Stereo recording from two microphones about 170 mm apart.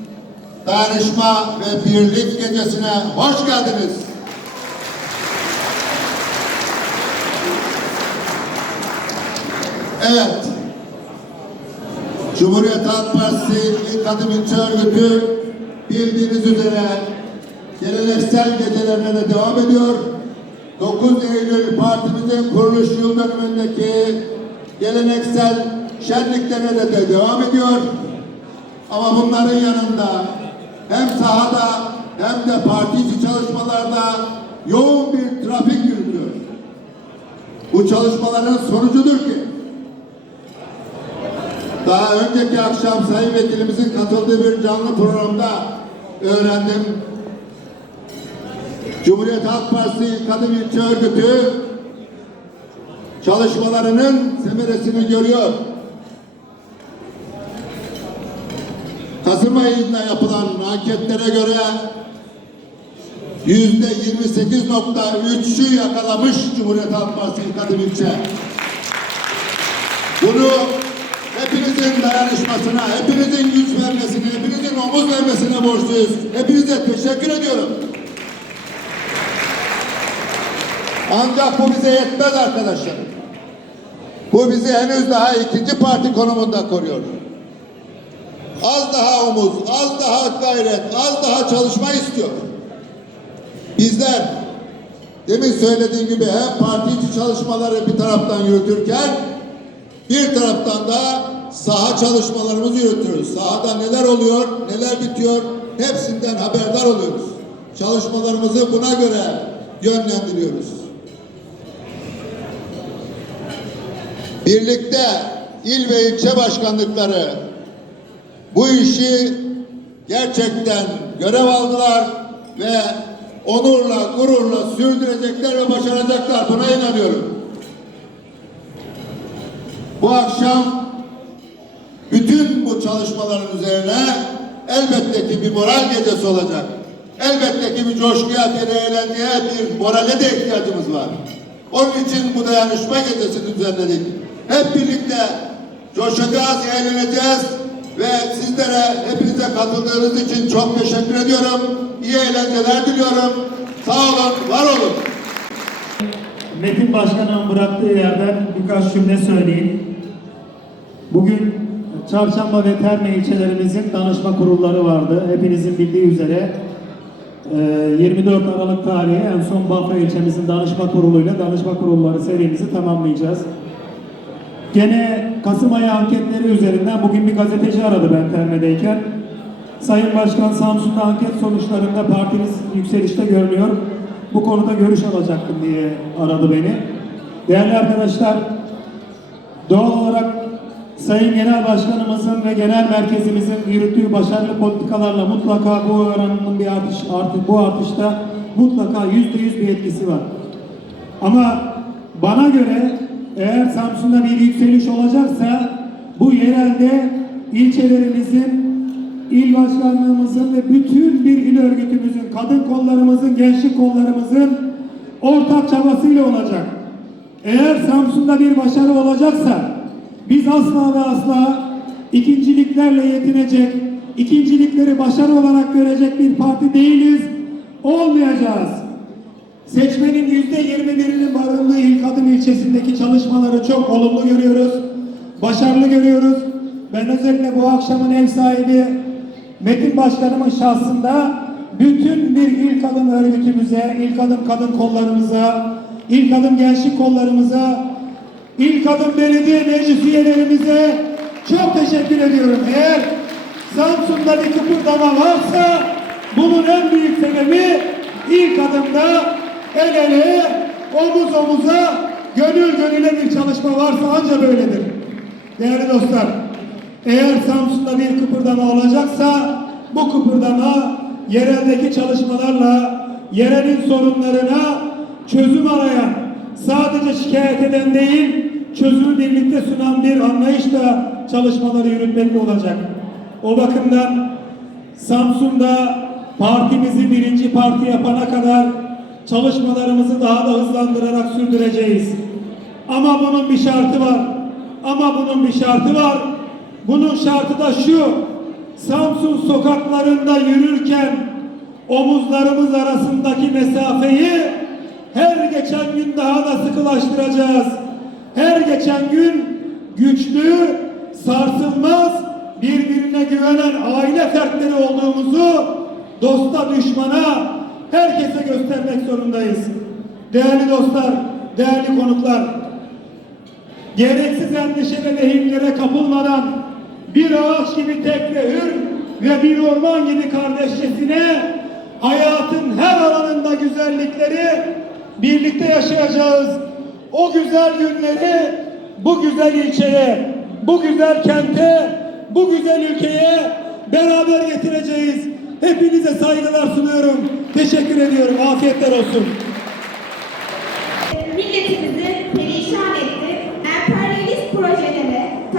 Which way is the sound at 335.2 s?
35° right (ahead or behind).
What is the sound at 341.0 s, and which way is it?
Music, 15° left (ahead or behind).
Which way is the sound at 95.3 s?
35° left (ahead or behind).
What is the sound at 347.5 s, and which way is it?
A man's voice, 90° left.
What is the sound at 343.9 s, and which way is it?
A man's voice, 90° left.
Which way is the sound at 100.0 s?
45° left (ahead or behind).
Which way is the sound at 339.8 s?
15° right (ahead or behind).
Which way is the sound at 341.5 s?
30° left (ahead or behind).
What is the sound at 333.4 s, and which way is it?
A man's voice, 50° right (ahead or behind).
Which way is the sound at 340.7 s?
Centre (ahead or behind).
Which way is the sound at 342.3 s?
45° left (ahead or behind).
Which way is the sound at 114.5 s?
60° left (ahead or behind).